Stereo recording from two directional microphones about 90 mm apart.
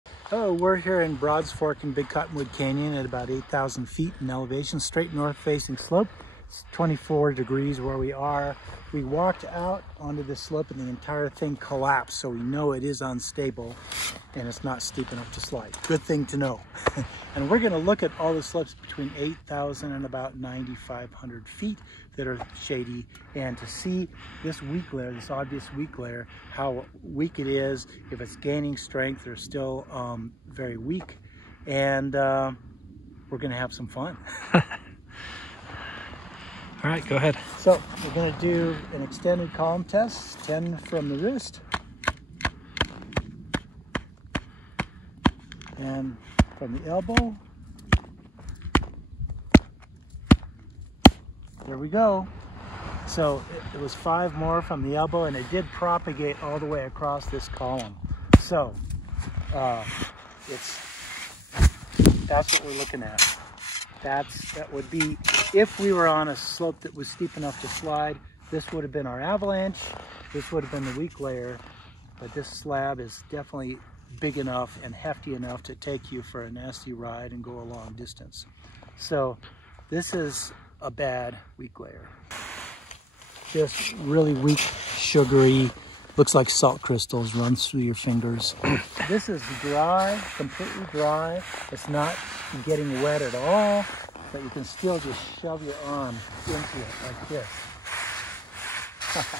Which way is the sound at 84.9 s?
75° left (ahead or behind).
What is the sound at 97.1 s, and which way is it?
Rub, 40° left (ahead or behind).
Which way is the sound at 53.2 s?
40° left (ahead or behind).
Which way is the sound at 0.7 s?
40° left (ahead or behind).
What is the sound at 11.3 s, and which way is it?
Speech, 30° left (ahead or behind).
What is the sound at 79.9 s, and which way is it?
Speech, 25° left (ahead or behind).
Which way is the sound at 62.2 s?
60° left (ahead or behind).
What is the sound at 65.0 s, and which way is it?
Cutlery, 50° left (ahead or behind).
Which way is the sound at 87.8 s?
70° left (ahead or behind).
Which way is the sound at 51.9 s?
35° left (ahead or behind).